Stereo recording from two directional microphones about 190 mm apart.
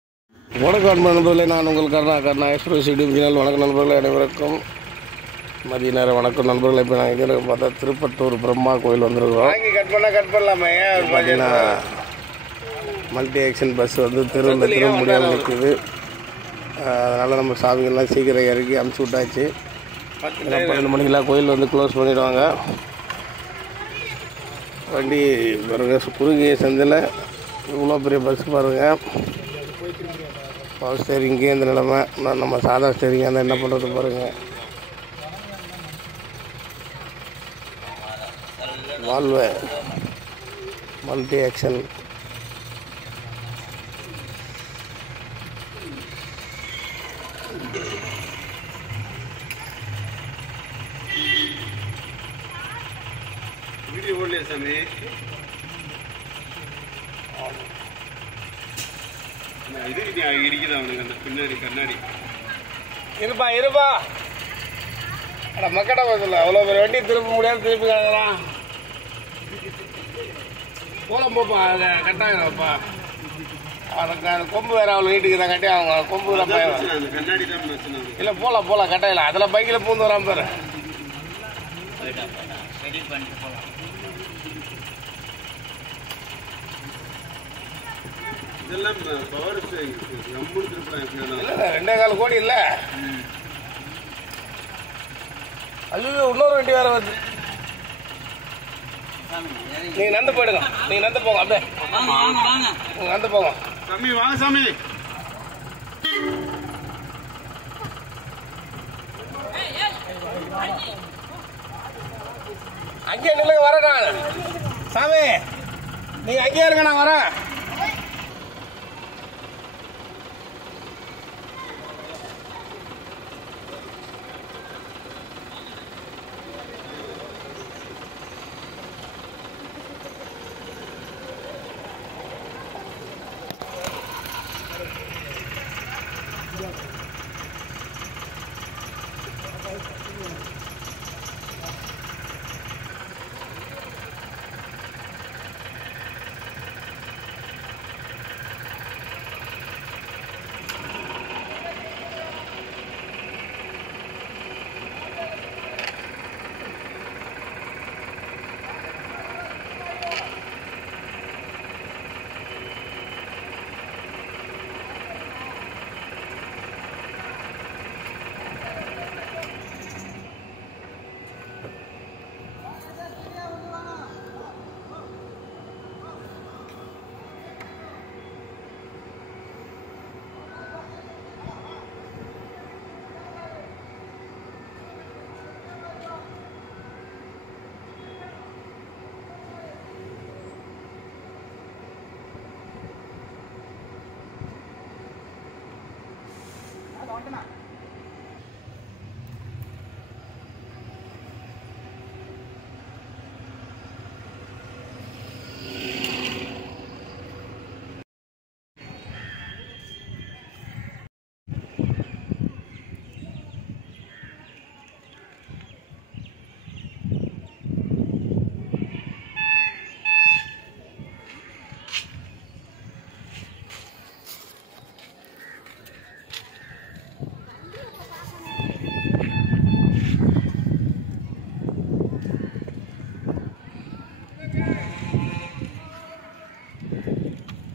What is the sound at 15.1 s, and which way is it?
Speech, 20° right (ahead or behind).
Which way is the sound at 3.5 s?
25° right (ahead or behind).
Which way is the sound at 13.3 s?
15° right (ahead or behind).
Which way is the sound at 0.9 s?
15° right (ahead or behind).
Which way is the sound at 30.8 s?
20° right (ahead or behind).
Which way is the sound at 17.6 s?
20° right (ahead or behind).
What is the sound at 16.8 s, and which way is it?
Speech, 15° right (ahead or behind).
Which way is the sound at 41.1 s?
20° right (ahead or behind).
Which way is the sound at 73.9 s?
5° right (ahead or behind).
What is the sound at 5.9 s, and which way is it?
Speech, 25° right (ahead or behind).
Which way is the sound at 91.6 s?
10° right (ahead or behind).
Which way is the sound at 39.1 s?
15° right (ahead or behind).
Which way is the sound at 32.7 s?
20° right (ahead or behind).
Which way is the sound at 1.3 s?
35° right (ahead or behind).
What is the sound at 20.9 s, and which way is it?
Speech, 20° right (ahead or behind).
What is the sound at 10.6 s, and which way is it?
Speech, 5° left (ahead or behind).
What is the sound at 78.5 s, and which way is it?
Speech, centre (ahead or behind).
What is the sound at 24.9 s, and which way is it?
Speech, 10° right (ahead or behind).